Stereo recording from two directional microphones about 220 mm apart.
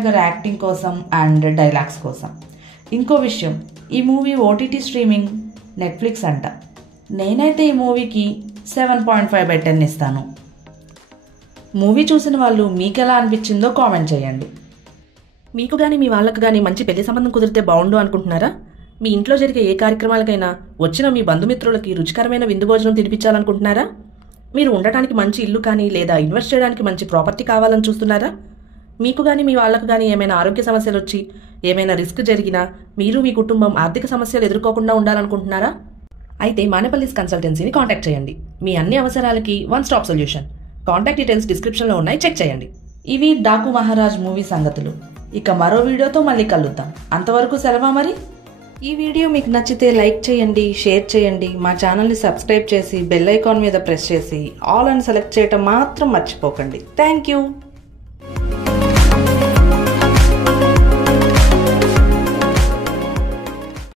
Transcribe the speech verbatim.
Acting కోసం and dialogues కోసం. ఇంకో విషయం, ఈ మూవీ ఓటీటీ స్ట్రీమింగ్ నెట్ఫ్లిక్స్ అంట. నేనైతే ఈ మూవీకి seven point five by ten ఇస్తాను. మూవీ చూసిన వాళ్ళు మీకు ఎలా అనిపించిందో కామెంట్ చేయండి. మీకు కానీ మీ వాళ్ళకు కానీ మంచి పెళ్లి సంబంధం కుదిరితే బాగుండు అనుకుంటున్నారా? మీ ఇంట్లో జరిగే ఏ కార్యక్రమాలకైనా వచ్చిన మీ బంధుమిత్రులకి రుచికరమైన విందు భోజనం తినిపించాలనుకుంటున్నారా? మీరు ఉండటానికి మంచి ఇల్లు కానీ లేదా ఇన్వెస్ట్ చేయడానికి మంచి ప్రాపర్టీ కావాలని చూస్తున్నారా? మీకు కానీ మీ వాళ్ళకు కానీ ఏమైనా ఆరోగ్య సమస్యలు వచ్చి ఏమైనా రిస్క్ జరిగినా మీరు మీ కుటుంబం ఆర్థిక సమస్యలు ఎదుర్కోకుండా ఉండాలనుకుంటున్నారా? అయితే మానేపల్లిస్ కన్సల్టెన్సీని కాంటాక్ట్ చేయండి. మీ అన్ని అవసరాలకి one stop solution. Contact details డిస్క్రిప్షన్లో ఉన్నాయి, చెక్ చేయండి. ఇవి డాకు మహారాజ్ మూవీ సంగతులు. ఇక మరో వీడియోతో మళ్ళీ కలుద్దాం. అంతవరకు సెలవా మరి. ఈ వీడియో మీకు నచ్చితే లైక్ చేయండి, షేర్ చేయండి. మా ఛానల్ని సబ్స్క్రైబ్ చేసి బెల్ ఐకాన్ మీద ప్రెస్ చేసి ఆల్ అని సెలెక్ట్ చేయటం మాత్రం మర్చిపోకండి. Thank you.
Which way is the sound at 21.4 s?
40° right (ahead or behind).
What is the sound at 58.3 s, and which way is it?
Music, centre (ahead or behind).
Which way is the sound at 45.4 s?
25° right (ahead or behind).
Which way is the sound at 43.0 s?
25° right (ahead or behind).